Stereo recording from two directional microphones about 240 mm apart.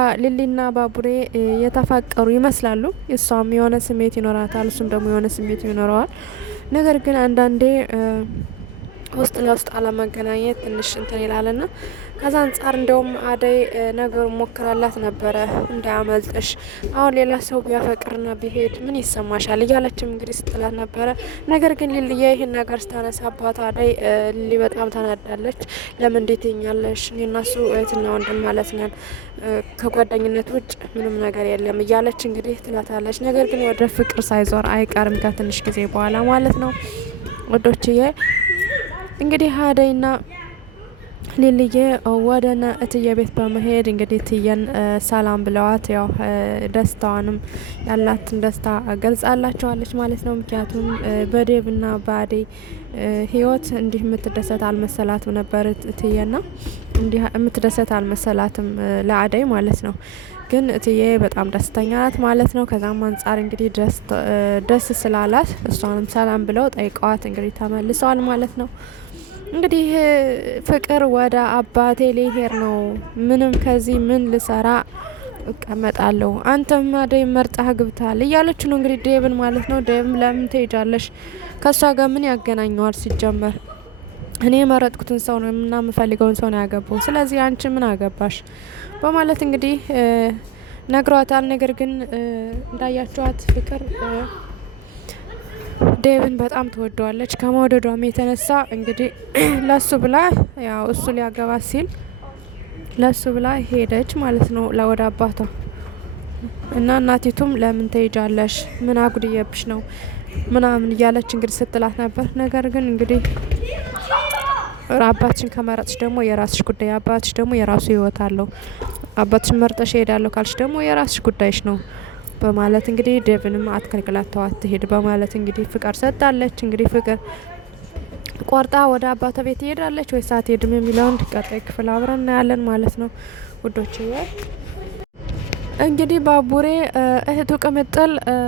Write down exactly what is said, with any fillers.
ሊሊና ባቡሬ የተፋቀሩ ይመስላሉ። እሷም የሆነ ስሜት ይኖራታል፣ እሱም ደግሞ የሆነ ስሜት ይኖረዋል። ነገር ግን አንዳንዴ ውስጥ ለውስጥ አለመገናኘት ትንሽ እንትን ይላልና ከዛ አንጻር እንደውም አደይ ነገሩ ሞክራላት ነበረ እንዳያመልጥሽ፣ አሁን ሌላ ሰው ቢያፈቅርና ቢሄድ ምን ይሰማሻል እያለችም እንግዲህ ስትላት ነበረ። ነገር ግን ሊልዬ ይህን ነገር ስታነሳባት አደይ ሊሊ በጣም ተናዳለች። ለምን እንዴት ይኛለሽ? እኔ እና እሱ እህትና ወንድም ማለት ነን፣ ከጓደኝነት ውጭ ምንም ነገር የለም እያለች እንግዲህ ትላታለች። ነገር ግን ወደ ፍቅር ሳይዞር አይቀርም ከትንሽ ጊዜ በኋላ ማለት ነው ወዶችዬ። እንግዲህ አደይና ሊልዬ ወደና እትዬ ቤት በመሄድ እንግዲህ እትዬን ሰላም ብለዋት ያው ደስታዋንም ያላትን ደስታ ገልጻላቸዋለች ማለት ነው። ምክንያቱም በዴብና በአደይ ህይወት እንዲህ የምትደሰት አልመሰላትም ነበር እትዬና እንዲህ የምትደሰት አልመሰላትም ለአደይ ማለት ነው። ግን እትዬ በጣም ደስተኛ ናት ማለት ነው። ከዛም አንጻር እንግዲህ ደስ ስላላት እሷንም ሰላም ብለው ጠይቀዋት እንግዲህ ተመልሰዋል ማለት ነው። እንግዲህ ፍቅር ወደ አባቴ ሊሄድ ነው፣ ምንም ከዚህ ምን ልሰራ እቀመጣለሁ፣ አንተም አደይ መርጣህ ግብታል እያለች ነው እንግዲህ ዴብን ማለት ነው። ዴብም ለምን ትሄጃለሽ? ከሷ ጋር ምን ያገናኘዋል? ሲጀመር እኔ የመረጥኩትን ሰው ነው እና የምፈልገውን ሰው ነው ያገባው፣ ስለዚህ አንቺ ምን አገባሽ በማለት እንግዲህ ነግሯታል። ነገር ግን እንዳያችኋት ፍቅር ዴብን በጣም ትወደዋለች። ከመውደዷም የተነሳ እንግዲህ ለሱ ብላ ያው እሱ ሊያገባ ሲል ለሱ ብላ ሄደች ማለት ነው ለወደ አባቷ እና እናቲቱም ለምን ትሄጃለሽ? ምን አጉድየብሽ ነው ምናምን እያለች እንግዲህ ስትላት ነበር። ነገር ግን እንግዲህ አባትሽን ከመረጥሽ ደግሞ የራስሽ ጉዳይ፣ አባትሽ ደግሞ የራሱ ህይወት አለው፣ አባትሽን መርጠሽ ሄዳለሁ ካልሽ ደግሞ የራስሽ ጉዳይሽ ነው በማለት እንግዲህ ዴብንም አትከልክላት ተዋት ትሄድ በማለት እንግዲህ ፍቅር ሰጣለች። እንግዲህ ፍቅር ቆርጣ ወደ አባቷ ቤት ትሄዳለች ወይስ አትሄድም የሚለውን ቀጣይ ክፍል አብረን እናያለን ማለት ነው ውዶቼ። እንግዲህ ባቡሬ እህቱ ቅምጥል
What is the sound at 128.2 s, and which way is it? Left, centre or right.
Speech, right.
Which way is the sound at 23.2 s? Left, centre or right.
Right.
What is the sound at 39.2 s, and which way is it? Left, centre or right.
Speech, right.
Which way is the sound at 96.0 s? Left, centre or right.
Right.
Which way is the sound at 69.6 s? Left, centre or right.
Right.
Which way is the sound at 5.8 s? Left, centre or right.
Right.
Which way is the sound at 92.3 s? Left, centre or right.
Right.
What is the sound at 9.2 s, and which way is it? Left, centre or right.
Speech, right.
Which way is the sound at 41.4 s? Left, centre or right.
Right.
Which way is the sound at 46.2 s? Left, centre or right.
Right.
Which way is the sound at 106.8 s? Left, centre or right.
Right.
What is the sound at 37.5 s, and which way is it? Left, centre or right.
Speech, right.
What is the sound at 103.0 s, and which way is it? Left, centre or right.
Speech, right.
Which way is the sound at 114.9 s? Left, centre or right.
Right.